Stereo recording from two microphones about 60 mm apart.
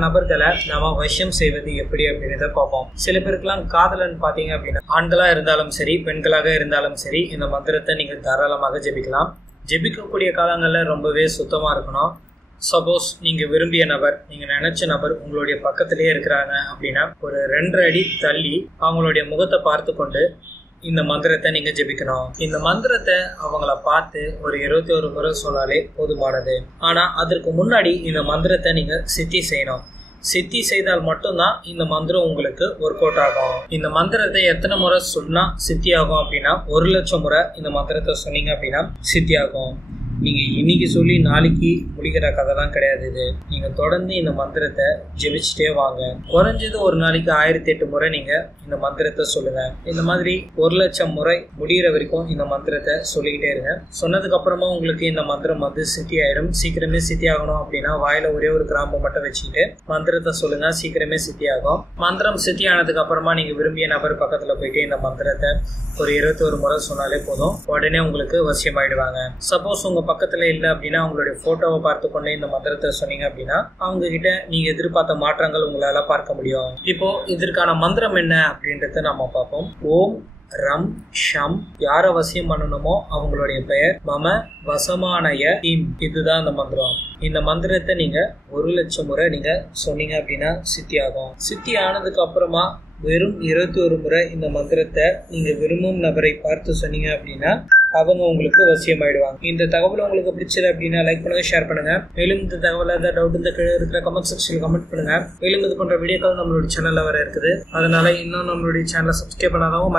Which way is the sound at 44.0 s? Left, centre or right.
Centre.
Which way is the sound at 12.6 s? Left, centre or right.
Centre.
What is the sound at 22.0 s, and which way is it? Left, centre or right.
Speech, centre.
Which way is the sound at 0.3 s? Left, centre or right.
Centre.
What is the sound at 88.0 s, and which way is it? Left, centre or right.
A man's voice, centre.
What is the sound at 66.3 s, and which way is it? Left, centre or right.
Speech, centre.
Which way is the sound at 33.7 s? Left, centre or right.
Centre.